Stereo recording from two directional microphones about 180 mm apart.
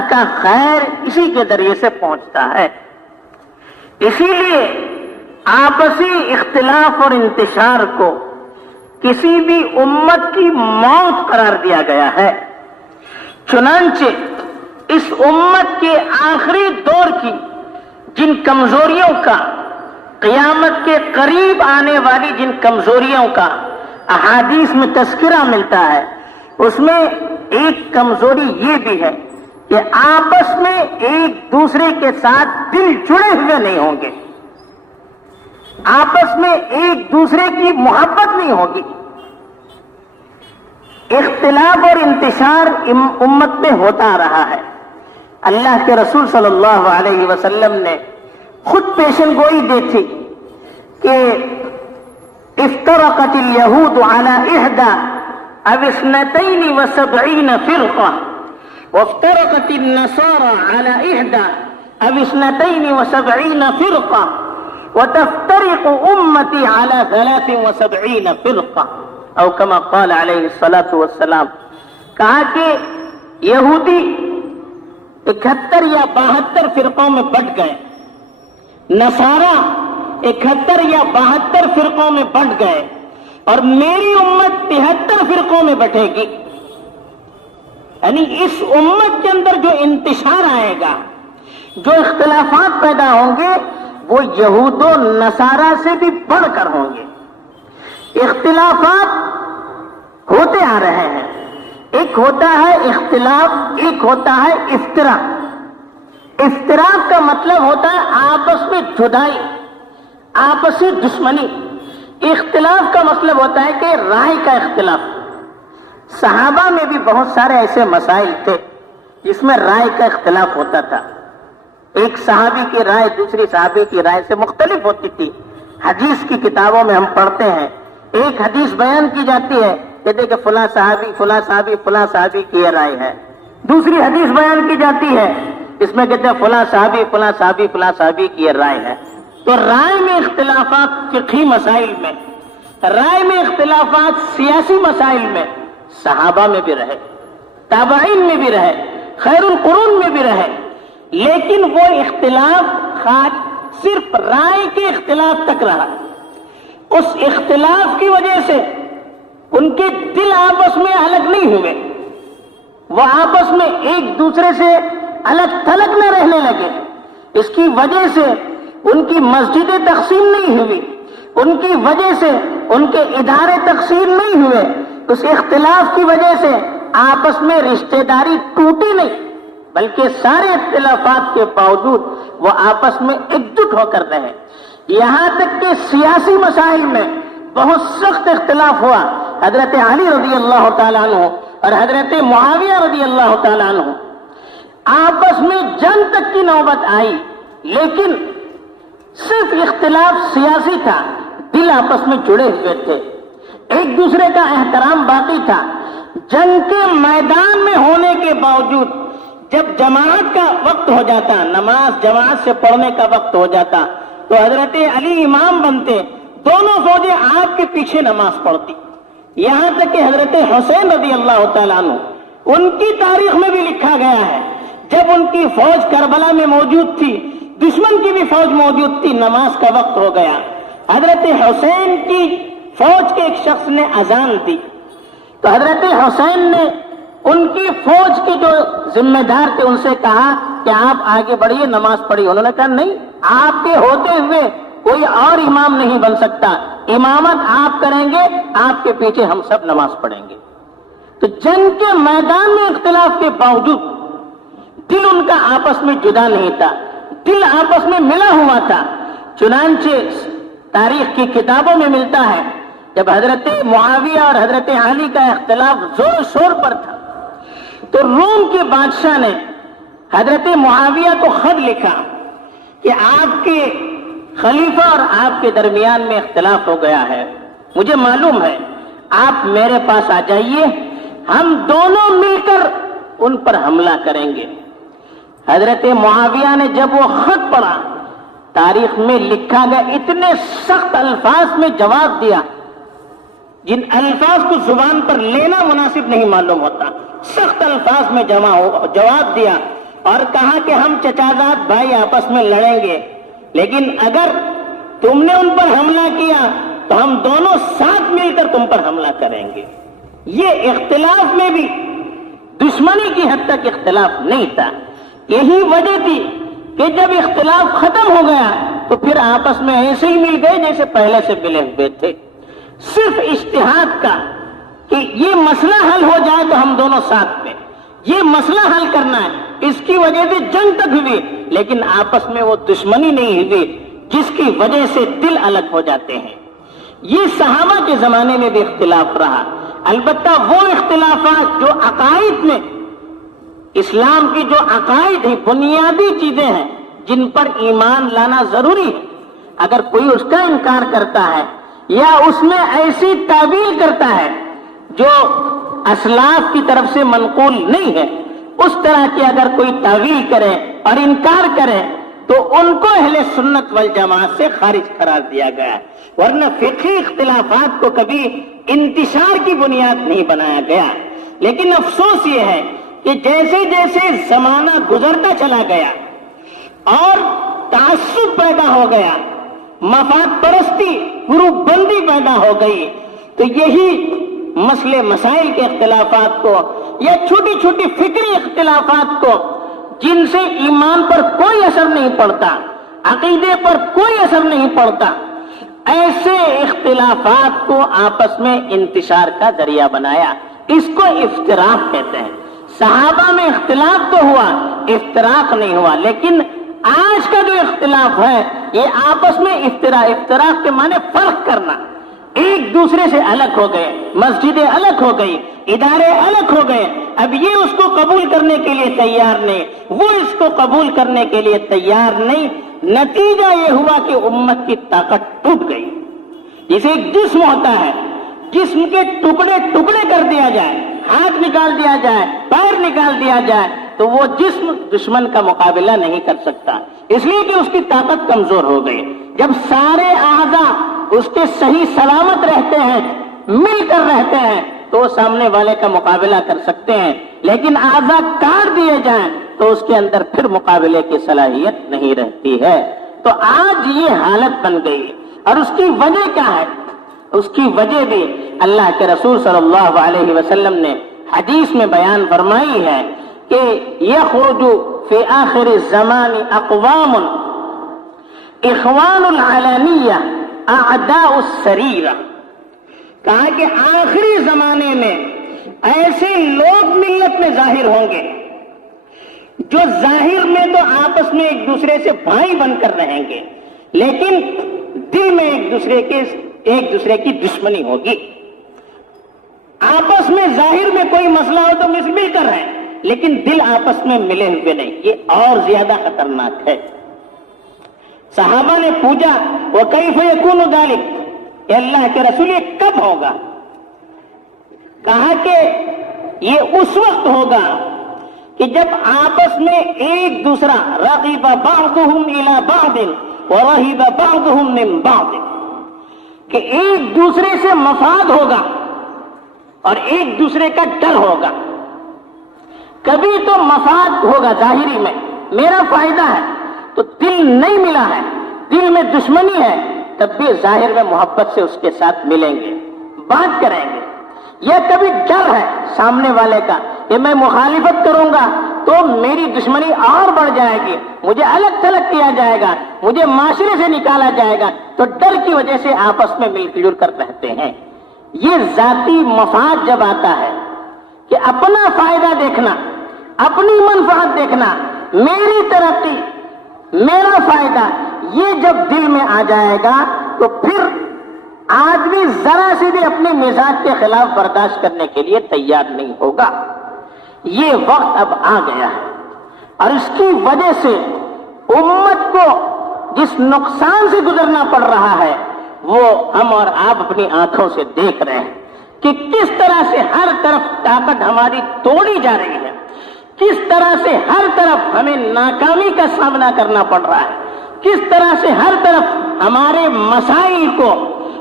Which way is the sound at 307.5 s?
40° right (ahead or behind).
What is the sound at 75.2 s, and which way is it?
A man's voice, 20° right (ahead or behind).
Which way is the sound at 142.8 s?
35° right (ahead or behind).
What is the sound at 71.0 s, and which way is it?
A man's voice, 10° left (ahead or behind).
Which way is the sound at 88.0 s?
35° right (ahead or behind).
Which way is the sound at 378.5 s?
40° right (ahead or behind).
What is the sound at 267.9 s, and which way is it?
A man's voice, 30° right (ahead or behind).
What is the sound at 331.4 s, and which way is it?
A man's voice, 35° right (ahead or behind).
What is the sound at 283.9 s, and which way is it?
A man's voice, 25° right (ahead or behind).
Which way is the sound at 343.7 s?
35° right (ahead or behind).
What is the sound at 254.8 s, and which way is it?
A man's voice, 30° right (ahead or behind).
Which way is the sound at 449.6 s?
30° right (ahead or behind).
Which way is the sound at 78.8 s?
40° right (ahead or behind).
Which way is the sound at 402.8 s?
25° right (ahead or behind).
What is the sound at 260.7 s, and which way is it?
A man's voice, 30° right (ahead or behind).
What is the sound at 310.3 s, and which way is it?
A man's voice, 40° right (ahead or behind).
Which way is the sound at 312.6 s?
30° right (ahead or behind).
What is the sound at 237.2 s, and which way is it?
A man's voice, 30° right (ahead or behind).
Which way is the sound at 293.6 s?
40° right (ahead or behind).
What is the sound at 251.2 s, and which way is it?
A man's voice, 25° right (ahead or behind).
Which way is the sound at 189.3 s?
20° right (ahead or behind).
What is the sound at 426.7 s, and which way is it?
A man's voice, 35° right (ahead or behind).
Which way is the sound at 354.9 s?
30° right (ahead or behind).